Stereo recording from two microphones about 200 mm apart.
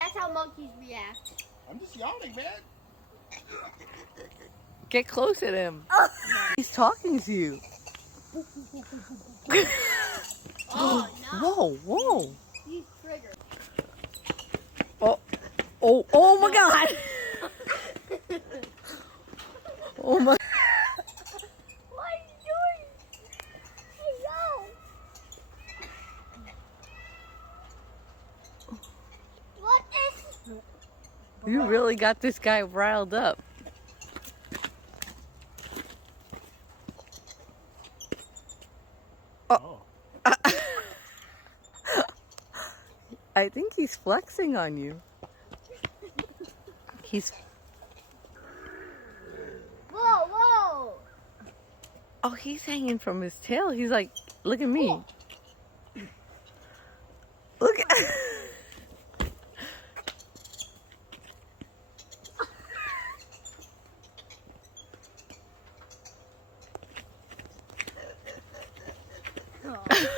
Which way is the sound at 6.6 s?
10° left (ahead or behind).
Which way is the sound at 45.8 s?
40° right (ahead or behind).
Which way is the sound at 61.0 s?
35° right (ahead or behind).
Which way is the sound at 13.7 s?
45° right (ahead or behind).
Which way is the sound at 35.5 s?
30° right (ahead or behind).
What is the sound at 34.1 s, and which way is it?
Clip-clop, 20° right (ahead or behind).